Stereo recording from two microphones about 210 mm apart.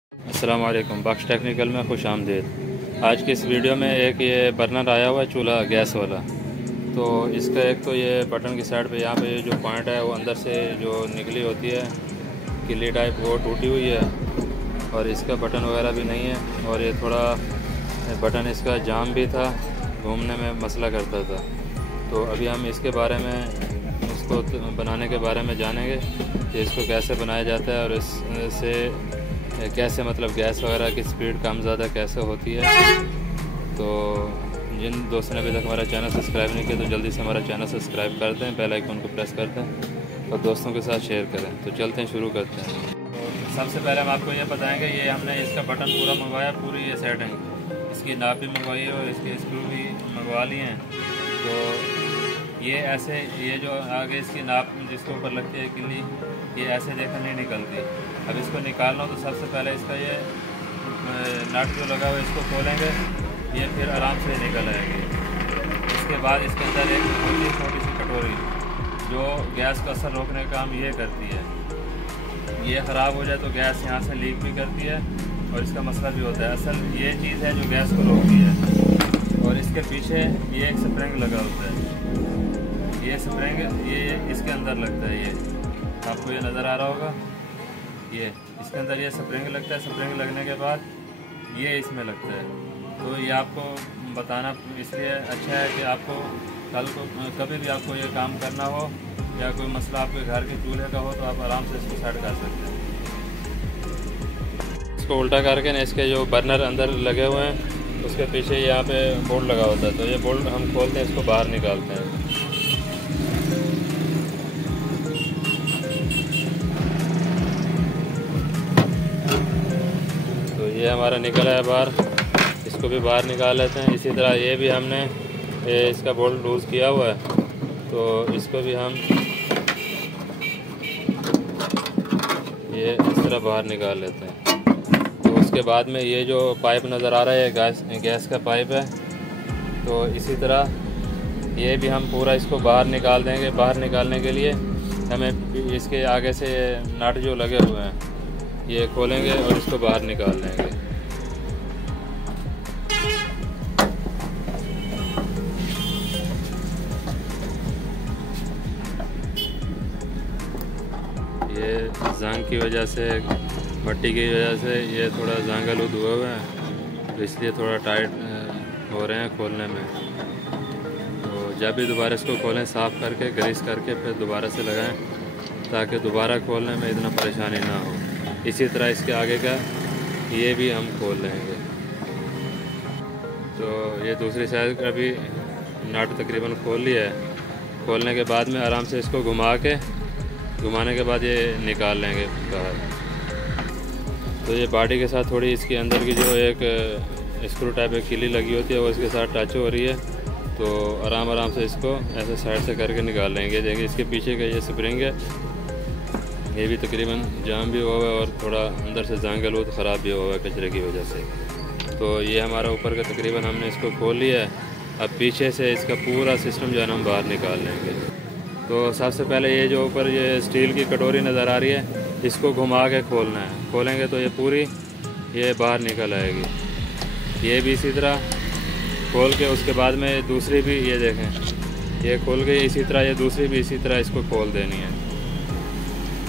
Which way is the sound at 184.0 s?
5° right (ahead or behind).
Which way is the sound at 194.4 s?
Centre (ahead or behind).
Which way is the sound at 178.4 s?
5° left (ahead or behind).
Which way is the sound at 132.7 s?
10° right (ahead or behind).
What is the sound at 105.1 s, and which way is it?
Speech, 5° right (ahead or behind).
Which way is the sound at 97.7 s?
15° right (ahead or behind).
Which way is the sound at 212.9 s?
Centre (ahead or behind).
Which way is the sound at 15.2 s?
Centre (ahead or behind).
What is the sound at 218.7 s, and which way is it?
Speech, 5° right (ahead or behind).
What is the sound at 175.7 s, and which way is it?
Speech, 5° left (ahead or behind).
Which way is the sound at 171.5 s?
5° left (ahead or behind).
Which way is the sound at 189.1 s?
Centre (ahead or behind).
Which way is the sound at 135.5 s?
5° right (ahead or behind).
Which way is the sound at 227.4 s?
5° right (ahead or behind).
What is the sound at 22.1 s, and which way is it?
Speech, centre (ahead or behind).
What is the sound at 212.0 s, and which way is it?
Speech, centre (ahead or behind).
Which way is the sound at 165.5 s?
5° left (ahead or behind).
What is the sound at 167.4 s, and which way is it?
Speech, 5° left (ahead or behind).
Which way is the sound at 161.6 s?
5° left (ahead or behind).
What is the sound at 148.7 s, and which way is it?
Speech, 5° right (ahead or behind).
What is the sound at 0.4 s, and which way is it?
Speech, centre (ahead or behind).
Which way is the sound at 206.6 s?
Centre (ahead or behind).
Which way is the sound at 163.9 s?
5° left (ahead or behind).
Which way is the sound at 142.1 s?
5° right (ahead or behind).